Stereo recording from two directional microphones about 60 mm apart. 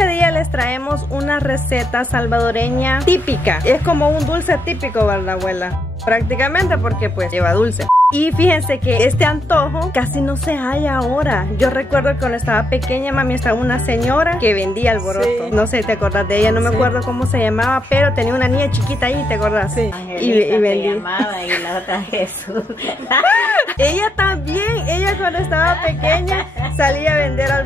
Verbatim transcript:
Este día les traemos una receta salvadoreña típica. Es como un dulce típico, ¿verdad, abuela? Prácticamente, porque pues lleva dulce. Y fíjense que este antojo casi no se halla ahora. Yo recuerdo que cuando estaba pequeña, mami, estaba una señora que vendía alboroto. Sí. No sé, ¿te acordás de ella? No me sí. acuerdo cómo se llamaba, pero tenía una niña chiquita ahí, ¿te acordás? Sí. Y, y vendía. Llamaba, y la otra Jesús. Ella también, ella cuando estaba pequeña salía a vender alboroto.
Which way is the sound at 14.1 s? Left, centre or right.
Left.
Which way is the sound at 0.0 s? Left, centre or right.
Left.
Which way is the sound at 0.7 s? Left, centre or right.
Left.